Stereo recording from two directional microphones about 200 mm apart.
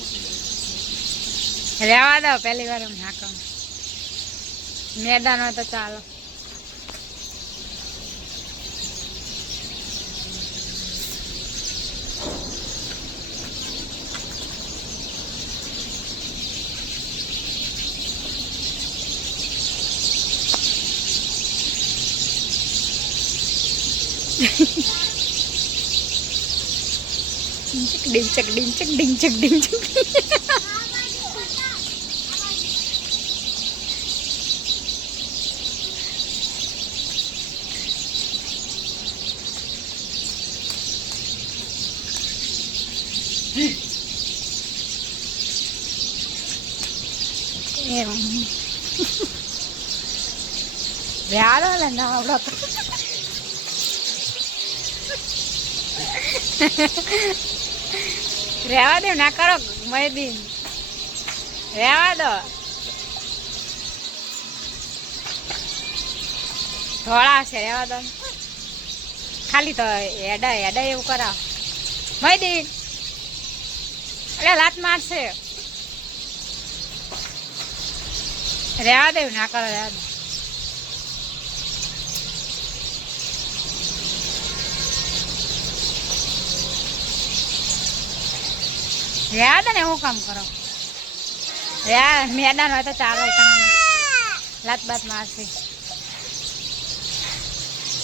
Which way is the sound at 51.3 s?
15° right (ahead or behind).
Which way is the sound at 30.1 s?
5° right (ahead or behind).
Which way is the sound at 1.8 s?
Centre (ahead or behind).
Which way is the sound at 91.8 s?
Centre (ahead or behind).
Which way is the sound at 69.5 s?
Centre (ahead or behind).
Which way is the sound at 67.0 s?
Centre (ahead or behind).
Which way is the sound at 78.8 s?
Centre (ahead or behind).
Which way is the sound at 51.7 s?
30° right (ahead or behind).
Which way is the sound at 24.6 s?
15° right (ahead or behind).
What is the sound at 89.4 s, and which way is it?
Speech, centre (ahead or behind).